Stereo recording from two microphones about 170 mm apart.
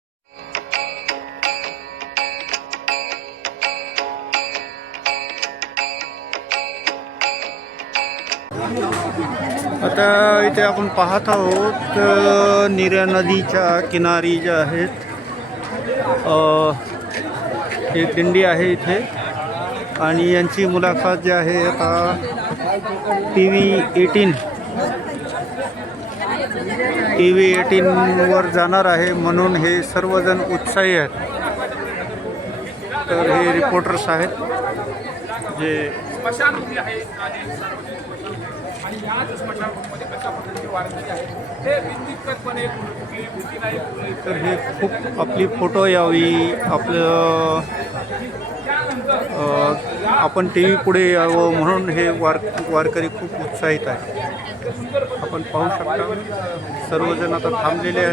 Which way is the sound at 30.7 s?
10° left (ahead or behind).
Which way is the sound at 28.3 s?
15° left (ahead or behind).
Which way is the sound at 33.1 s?
5° left (ahead or behind).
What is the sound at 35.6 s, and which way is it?
Speech, centre (ahead or behind).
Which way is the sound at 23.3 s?
10° right (ahead or behind).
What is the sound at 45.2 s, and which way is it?
A man's voice, 5° right (ahead or behind).